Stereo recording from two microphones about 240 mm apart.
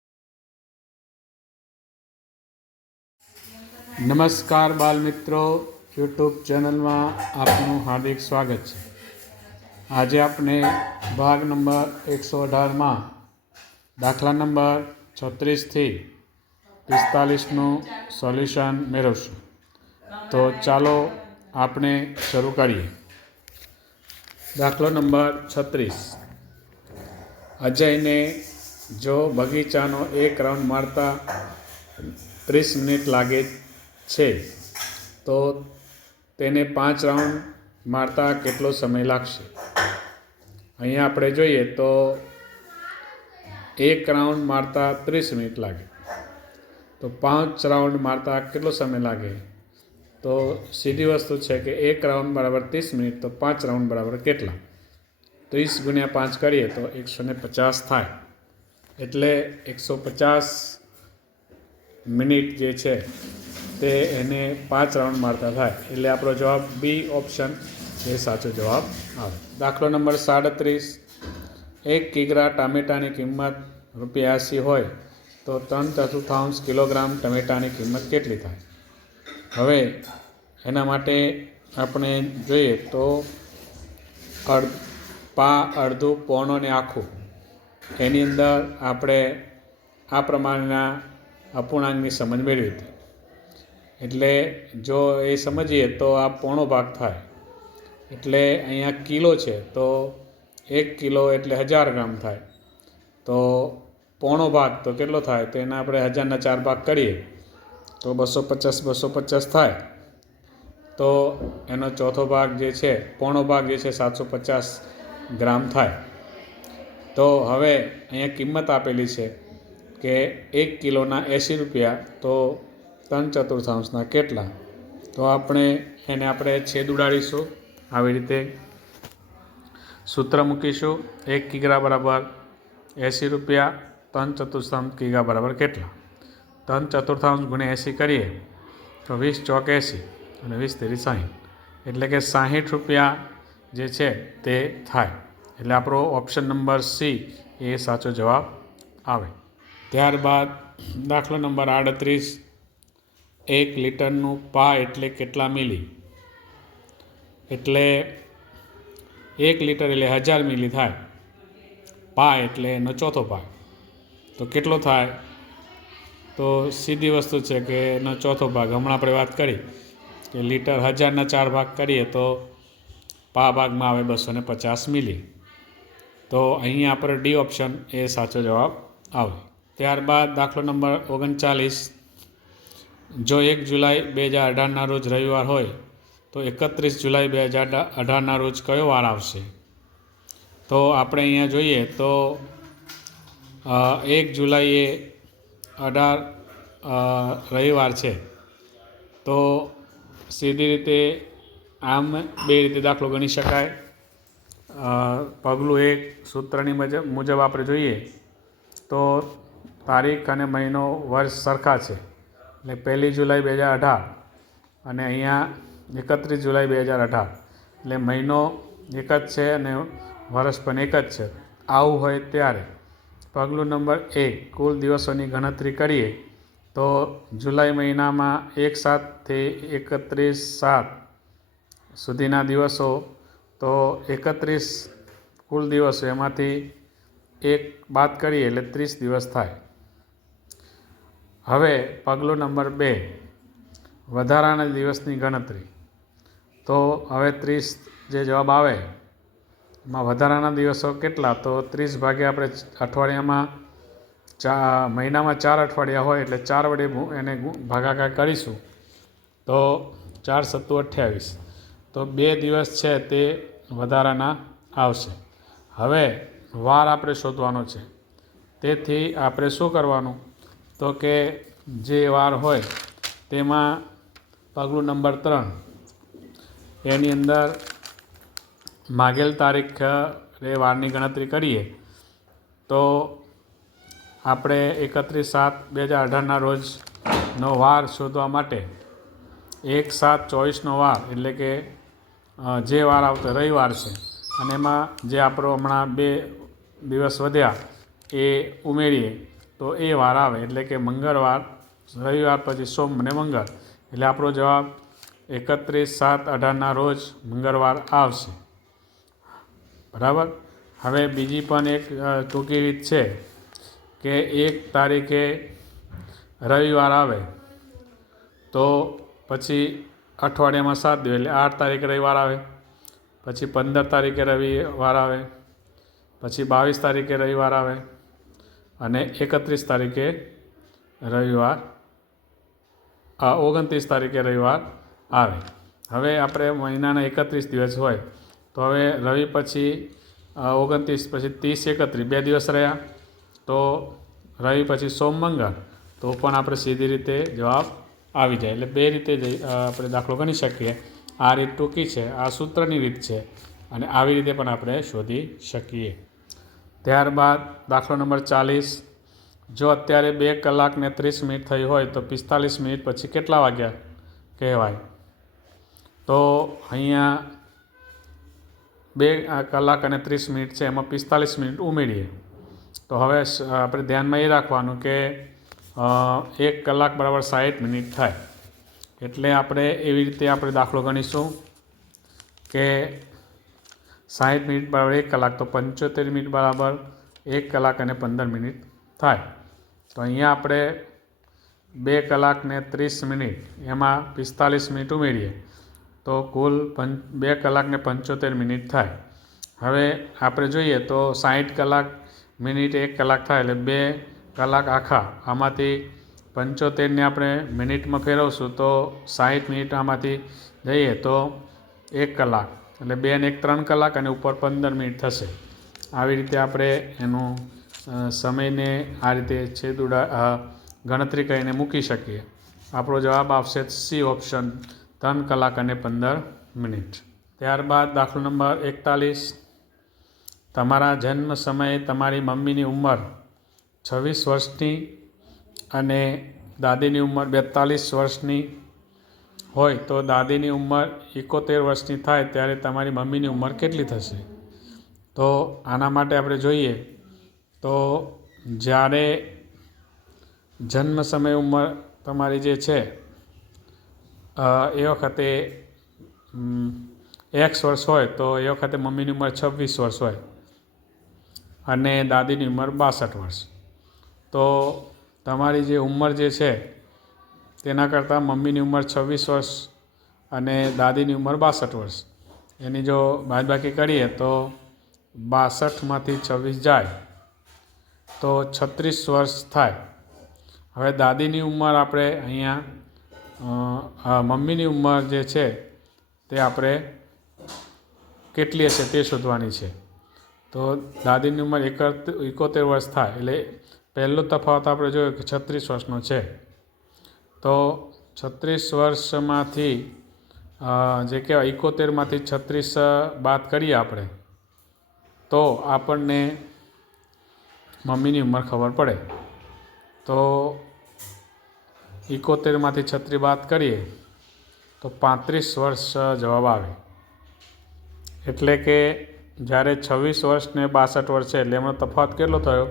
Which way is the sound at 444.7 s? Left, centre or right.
Left.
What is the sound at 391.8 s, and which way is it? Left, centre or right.
Speech, centre.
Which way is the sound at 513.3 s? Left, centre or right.
Centre.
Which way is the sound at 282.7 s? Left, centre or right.
Left.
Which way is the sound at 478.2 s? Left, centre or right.
Left.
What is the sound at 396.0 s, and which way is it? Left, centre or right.
Speech, centre.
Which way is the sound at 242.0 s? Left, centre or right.
Centre.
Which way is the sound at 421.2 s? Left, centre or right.
Centre.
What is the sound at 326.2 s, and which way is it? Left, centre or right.
Speech, left.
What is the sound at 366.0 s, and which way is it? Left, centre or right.
Speech, left.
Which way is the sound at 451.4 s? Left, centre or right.
Left.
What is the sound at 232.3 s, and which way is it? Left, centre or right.
Speech, centre.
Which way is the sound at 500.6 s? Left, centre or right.
Left.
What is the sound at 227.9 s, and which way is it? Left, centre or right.
Speech, centre.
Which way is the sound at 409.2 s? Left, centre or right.
Centre.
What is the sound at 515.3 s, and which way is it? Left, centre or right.
Speech, left.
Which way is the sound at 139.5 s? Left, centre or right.
Centre.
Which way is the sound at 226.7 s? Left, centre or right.
Centre.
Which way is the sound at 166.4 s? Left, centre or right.
Left.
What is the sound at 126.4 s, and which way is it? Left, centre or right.
Speech, right.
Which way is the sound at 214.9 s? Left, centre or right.
Centre.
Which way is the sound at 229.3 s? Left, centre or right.
Centre.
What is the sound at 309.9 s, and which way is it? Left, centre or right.
Speech, left.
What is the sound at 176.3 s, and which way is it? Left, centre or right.
A man's voice, left.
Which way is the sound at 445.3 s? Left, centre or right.
Centre.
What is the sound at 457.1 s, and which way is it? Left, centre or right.
Speech, left.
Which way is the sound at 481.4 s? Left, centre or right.
Left.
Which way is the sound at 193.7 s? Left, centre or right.
Left.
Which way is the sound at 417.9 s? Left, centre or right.
Left.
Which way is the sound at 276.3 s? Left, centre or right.
Left.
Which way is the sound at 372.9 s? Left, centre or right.
Centre.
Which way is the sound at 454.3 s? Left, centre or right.
Left.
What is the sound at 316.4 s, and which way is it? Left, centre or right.
Speech, left.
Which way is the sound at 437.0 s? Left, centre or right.
Left.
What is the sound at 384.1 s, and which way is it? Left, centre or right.
Speech, centre.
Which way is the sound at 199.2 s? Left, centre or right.
Left.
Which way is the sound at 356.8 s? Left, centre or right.
Centre.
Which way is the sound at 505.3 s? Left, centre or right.
Left.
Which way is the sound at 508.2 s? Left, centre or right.
Left.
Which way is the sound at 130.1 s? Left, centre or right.
Centre.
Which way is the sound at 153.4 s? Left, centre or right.
Left.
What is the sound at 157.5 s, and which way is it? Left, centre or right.
A man's voice, left.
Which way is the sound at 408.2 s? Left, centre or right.
Centre.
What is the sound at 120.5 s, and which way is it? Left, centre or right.
Speech, right.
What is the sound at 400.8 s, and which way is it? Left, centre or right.
Speech, centre.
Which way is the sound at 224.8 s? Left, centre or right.
Centre.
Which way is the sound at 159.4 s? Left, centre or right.
Left.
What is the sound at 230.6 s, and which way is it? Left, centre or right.
Speech, centre.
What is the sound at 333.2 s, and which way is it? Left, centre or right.
Speech, left.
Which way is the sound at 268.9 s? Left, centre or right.
Left.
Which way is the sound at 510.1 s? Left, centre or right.
Left.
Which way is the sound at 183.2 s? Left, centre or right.
Left.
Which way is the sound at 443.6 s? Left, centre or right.
Centre.